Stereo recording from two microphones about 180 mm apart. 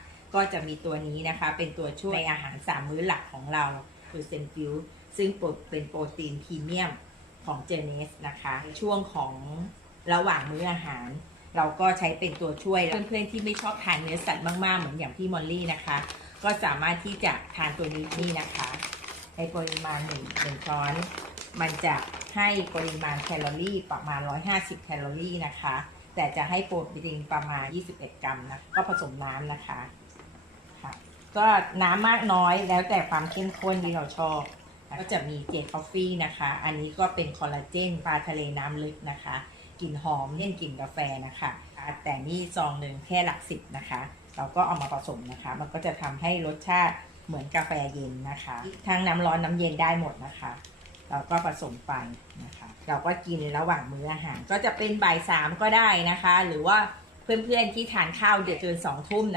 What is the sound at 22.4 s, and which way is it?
A woman's voice, 20° right (ahead or behind).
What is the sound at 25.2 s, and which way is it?
A woman's voice, 20° right (ahead or behind).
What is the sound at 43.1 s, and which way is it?
Speech, 20° right (ahead or behind).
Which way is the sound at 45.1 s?
25° right (ahead or behind).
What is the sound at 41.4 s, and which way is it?
Speech, 25° right (ahead or behind).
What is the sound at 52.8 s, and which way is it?
Speech, 20° right (ahead or behind).